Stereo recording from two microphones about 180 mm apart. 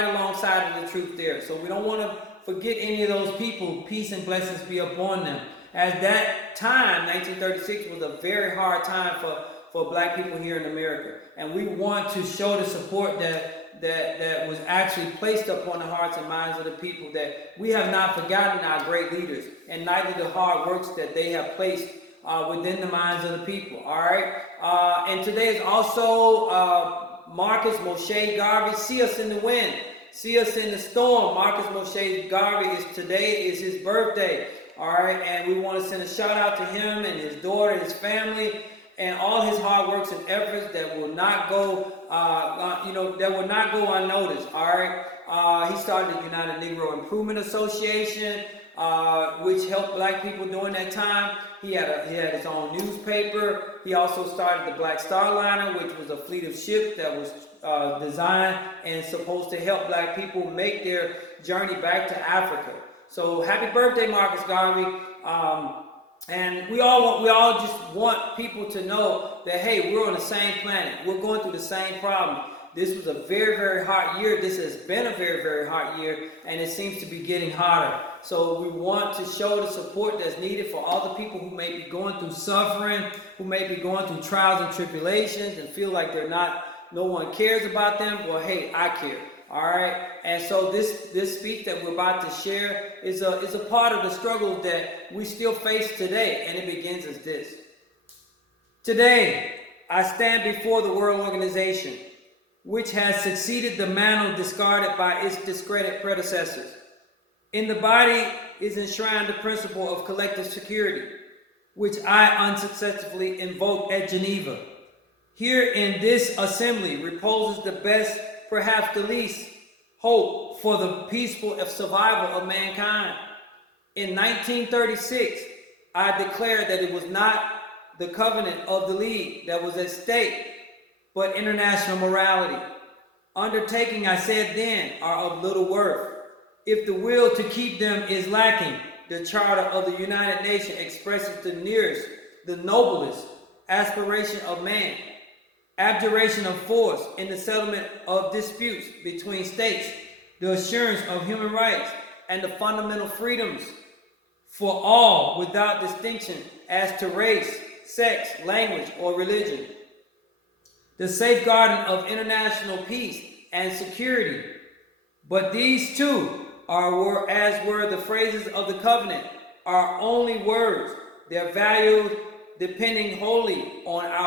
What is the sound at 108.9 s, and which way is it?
A man's voice, 15° left (ahead or behind).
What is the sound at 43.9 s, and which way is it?
A man's voice, 15° left (ahead or behind).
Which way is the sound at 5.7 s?
20° left (ahead or behind).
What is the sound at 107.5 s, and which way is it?
A man's voice, 15° left (ahead or behind).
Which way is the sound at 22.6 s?
20° left (ahead or behind).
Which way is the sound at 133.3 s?
15° left (ahead or behind).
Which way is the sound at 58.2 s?
20° left (ahead or behind).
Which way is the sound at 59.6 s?
20° left (ahead or behind).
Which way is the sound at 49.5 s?
20° left (ahead or behind).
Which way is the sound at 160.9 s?
15° left (ahead or behind).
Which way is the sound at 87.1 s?
20° left (ahead or behind).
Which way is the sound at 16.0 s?
20° left (ahead or behind).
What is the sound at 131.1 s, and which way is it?
A man's voice, 15° left (ahead or behind).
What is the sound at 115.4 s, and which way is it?
A man's voice, 15° left (ahead or behind).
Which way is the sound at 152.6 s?
20° left (ahead or behind).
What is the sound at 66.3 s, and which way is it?
A man's voice, 15° left (ahead or behind).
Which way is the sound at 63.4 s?
20° left (ahead or behind).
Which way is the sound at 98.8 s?
20° left (ahead or behind).